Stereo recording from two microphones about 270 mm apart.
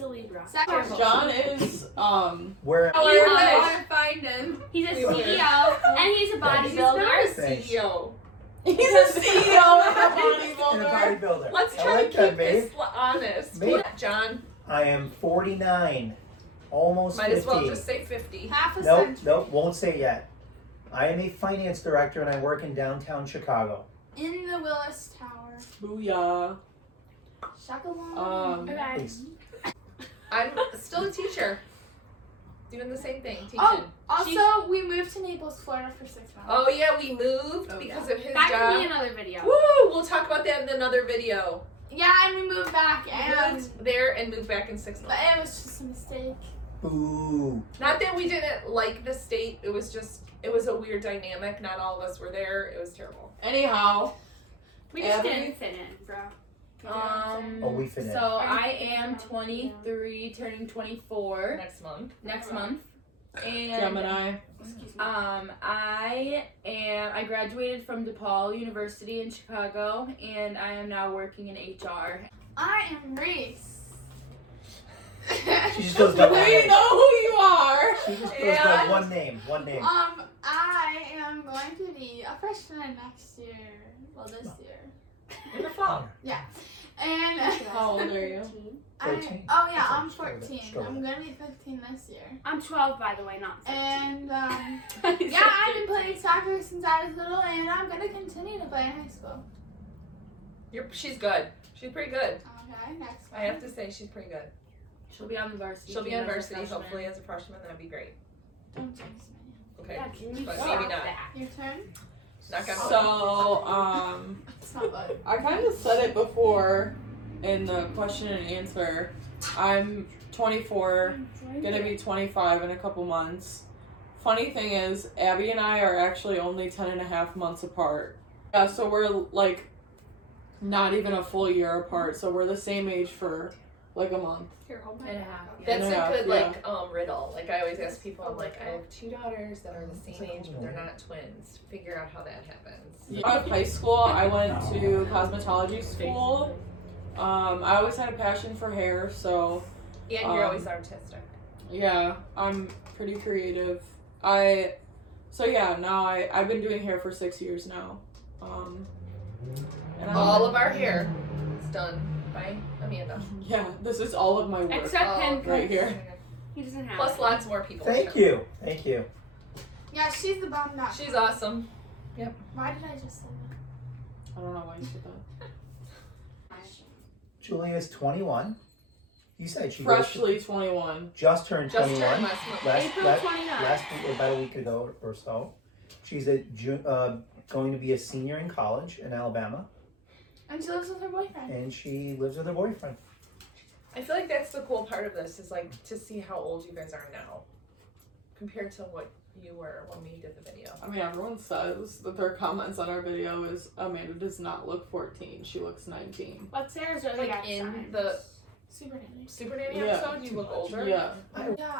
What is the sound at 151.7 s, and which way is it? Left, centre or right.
A woman's voice, centre.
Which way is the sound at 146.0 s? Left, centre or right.
Centre.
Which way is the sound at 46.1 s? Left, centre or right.
Centre.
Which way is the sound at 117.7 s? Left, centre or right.
Right.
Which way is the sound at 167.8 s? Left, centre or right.
Centre.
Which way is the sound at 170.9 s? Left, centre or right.
Centre.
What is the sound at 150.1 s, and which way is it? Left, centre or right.
Speech, centre.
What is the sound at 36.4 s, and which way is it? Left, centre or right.
A woman's voice, centre.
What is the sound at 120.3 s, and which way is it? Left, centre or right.
A woman's voice, right.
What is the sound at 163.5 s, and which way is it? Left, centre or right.
A woman's voice, right.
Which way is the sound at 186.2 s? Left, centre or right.
Centre.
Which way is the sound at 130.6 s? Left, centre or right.
Centre.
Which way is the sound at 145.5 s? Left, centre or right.
Centre.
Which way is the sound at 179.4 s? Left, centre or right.
Centre.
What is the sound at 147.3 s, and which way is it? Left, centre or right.
A woman's voice, right.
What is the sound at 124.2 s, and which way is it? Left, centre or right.
A woman's voice, right.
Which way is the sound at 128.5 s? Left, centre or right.
Centre.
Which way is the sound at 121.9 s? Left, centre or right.
Right.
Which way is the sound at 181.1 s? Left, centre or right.
Centre.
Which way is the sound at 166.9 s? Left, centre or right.
Centre.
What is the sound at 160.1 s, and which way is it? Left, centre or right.
Speech, centre.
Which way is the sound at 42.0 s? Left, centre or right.
Centre.